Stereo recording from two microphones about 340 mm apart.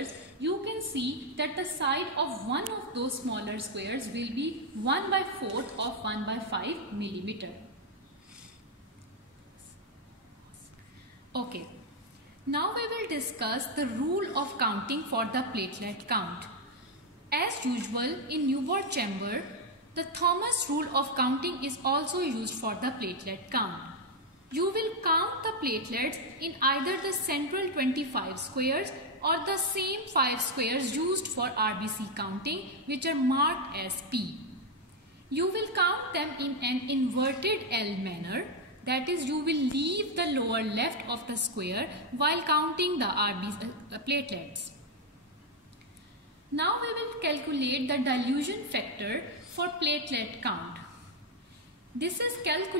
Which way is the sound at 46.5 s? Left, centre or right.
Right.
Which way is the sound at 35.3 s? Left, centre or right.
Right.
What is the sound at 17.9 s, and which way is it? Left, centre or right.
A woman's voice, right.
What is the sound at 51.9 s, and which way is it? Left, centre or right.
A woman's voice, right.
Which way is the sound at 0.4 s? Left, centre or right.
Right.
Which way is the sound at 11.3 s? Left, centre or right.
Right.